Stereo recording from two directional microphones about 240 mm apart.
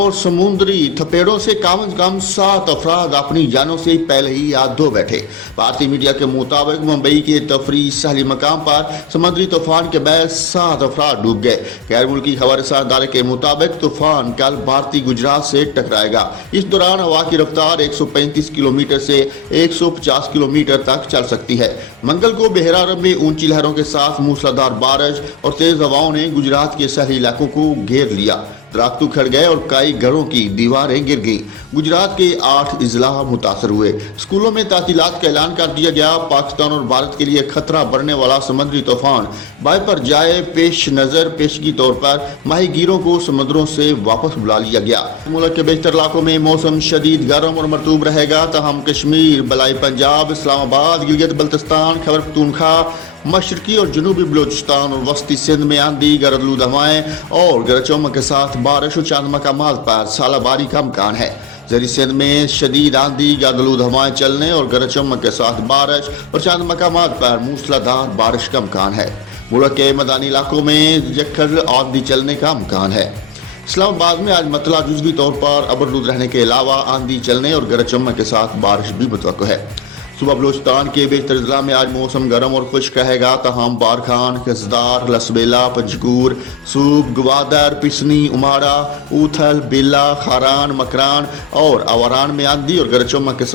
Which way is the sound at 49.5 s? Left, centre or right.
Left.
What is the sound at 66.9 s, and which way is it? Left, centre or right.
A man's voice, left.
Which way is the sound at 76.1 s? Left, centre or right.
Left.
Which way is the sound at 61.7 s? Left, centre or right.
Left.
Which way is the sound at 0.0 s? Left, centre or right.
Left.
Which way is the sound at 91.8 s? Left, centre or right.
Left.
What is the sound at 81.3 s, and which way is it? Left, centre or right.
Mantra, left.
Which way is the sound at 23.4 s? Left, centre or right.
Left.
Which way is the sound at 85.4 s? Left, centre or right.
Left.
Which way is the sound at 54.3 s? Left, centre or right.
Left.